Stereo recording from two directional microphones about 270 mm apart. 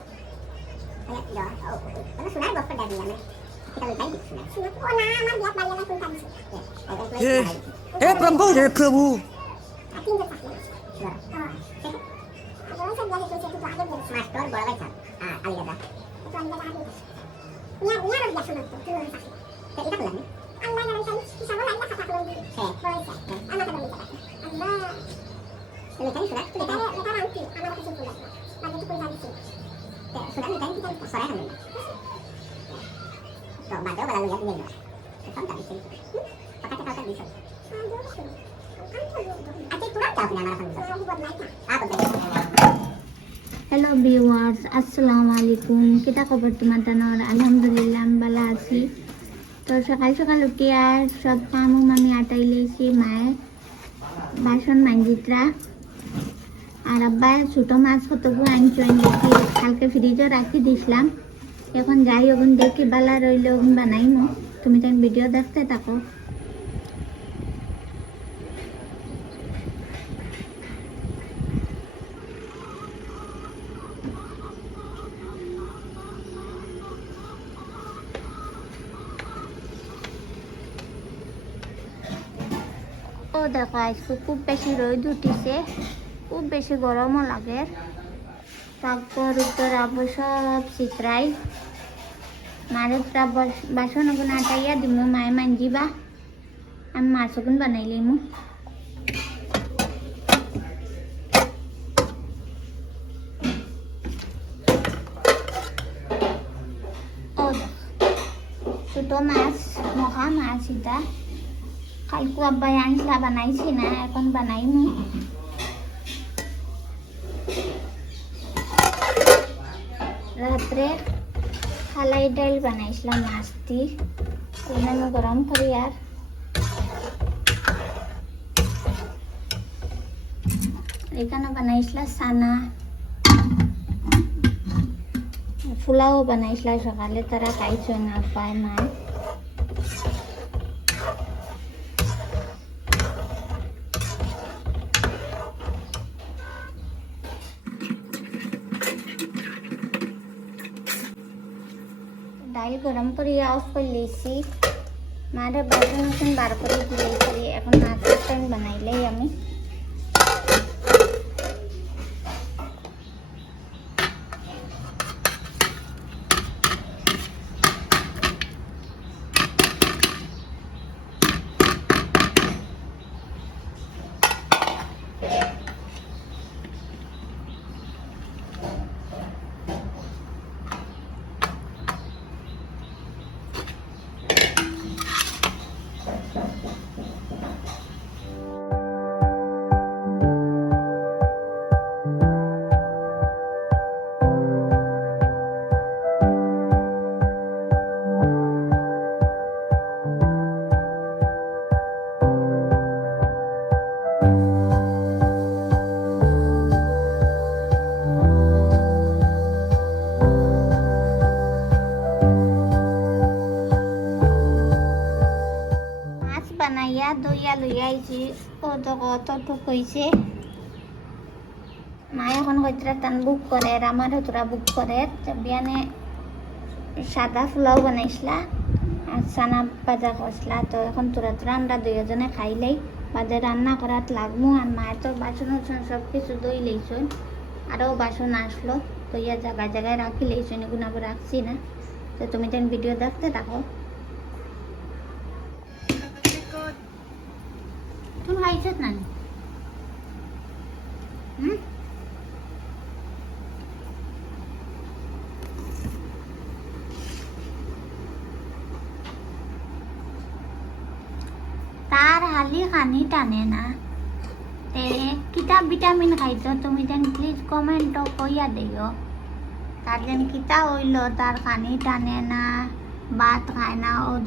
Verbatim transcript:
সোনার বক্স দেয় আমি हे प्रभु हे प्रभु मास्टर बड़ा भाई साहब आलिया दा तो अंदर आ गया निया निया रोज जासुन तो तो এটা করলাম আল্লাহ জানে তাই সবাই আল্লাহ কথা বলে হ্যাঁ বলেছে আমার কথা বলতে আল্লাহ তুমি তাই শুনা তুমি তাই এটা রাউটি আমার কাছে বলে মানে তো কই যাচ্ছে শুনা আমি তাই তাই সরাই হবে তো বাদও বলা লইয়া দিল এখন তাই সেই পাকাতে পাকাতে দিছ আচ্ছা তোরা যাও না আমার কাছে আপ हेलो ভিউয়ার্স আসসালামু আলাইকুম কিটা খবর তোমাদের আলহামদুলিল্লাহ আমি ভালো আছি তো সকাল সকাল উঠিয়া সব কাম আমি আটাই লইছি মায়ে বাসন মাঞ্জিত্রা আর আব্বা ছোট মাছ কতগুলো আনছো দেখি কালকে ফ্রিজে রাখি দিছিলাম এখন যাই ওগুন দেখি বালা রইলে ওগুন বানাইমো তুমি তাই ভিডিও দেখতে থাকো देखो आजकल खूब बेसि रোদ उठिसे खूब बेसि गरम लागे तारपर उत्तर आबो सब चित्राई मारे पूरा बासन गुन आटाइया दिमु माय मांजिबा आम माछ गुन बनाई लिमु ओ छोटो माछ महा माछ इटा কালকে আব্বা আনলা বানাইছি না এখন বানাইমু রাত্রে খালাই ডাল বানাইছিলাম মাছ দিয়ে তেল গরম করি আর এখানে বানাইছিলাম সানা পোলাও বানাইছিলাম সকালে তারা খাইছো না পায় মা ডাল গরম করে অফ করে লিছি মারে বাসন এখন বার করে দিলেই করি এখন মাছের টাইম বানাইলেই আমি बनाइया दइया लइया आइছি কত কতটুক হইছে মা এখন কইতরা টান বুক করে আর আমারও তোরা বুক করে বিয়ানে সাদা পোলাও বানাইছলা আর সানা ভাজা করছলা তো এখন তোরা তোরা আমরা দুইজনে খাইলেই বাদে রান্না করাত লাগমু আর মা তো বাসন সব কিছু দই লইছন আরও বাসন আসলো দইয়া জায়গা জায়গায় রাখি লইছন এগুলো আবার রাখছি না তো তুমি তেন ভিডিও দেখতে থাকো तुम खाइछत ना हम्म तार हाली खानी टाने ना ते किता विटामिन खाइछो तुमी देन प्लीज कमेंट कइया दियो तार देन किता हइलो तार खानी टाने ना भात खाय ना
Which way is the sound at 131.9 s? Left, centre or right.
Centre.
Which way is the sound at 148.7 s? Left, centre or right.
Centre.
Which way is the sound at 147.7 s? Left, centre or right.
Centre.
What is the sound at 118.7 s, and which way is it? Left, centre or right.
Dishes, centre.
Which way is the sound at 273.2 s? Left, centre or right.
Centre.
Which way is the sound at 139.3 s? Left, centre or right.
Centre.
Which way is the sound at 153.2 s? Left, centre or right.
Centre.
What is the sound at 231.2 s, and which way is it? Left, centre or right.
A woman's voice, centre.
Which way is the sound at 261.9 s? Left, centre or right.
Centre.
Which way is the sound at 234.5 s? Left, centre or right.
Centre.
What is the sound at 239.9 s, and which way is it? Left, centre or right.
A woman's voice, centre.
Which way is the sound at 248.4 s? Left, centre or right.
Centre.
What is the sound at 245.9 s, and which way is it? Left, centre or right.
Music, centre.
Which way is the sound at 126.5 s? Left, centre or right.
Centre.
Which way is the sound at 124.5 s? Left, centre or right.
Centre.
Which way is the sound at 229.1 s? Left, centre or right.
Centre.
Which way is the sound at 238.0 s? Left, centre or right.
Centre.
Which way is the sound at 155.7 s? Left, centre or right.
Centre.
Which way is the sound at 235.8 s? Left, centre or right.
Centre.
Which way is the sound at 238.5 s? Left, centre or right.
Centre.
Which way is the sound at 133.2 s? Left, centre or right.
Centre.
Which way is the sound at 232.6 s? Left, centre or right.
Centre.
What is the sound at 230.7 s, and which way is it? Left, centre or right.
A woman's voice, centre.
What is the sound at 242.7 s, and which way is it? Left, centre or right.
A woman's voice, centre.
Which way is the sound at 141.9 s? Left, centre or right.
Centre.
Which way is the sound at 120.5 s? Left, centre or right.
Centre.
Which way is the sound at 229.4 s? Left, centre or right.
Centre.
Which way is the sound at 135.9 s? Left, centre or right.
Centre.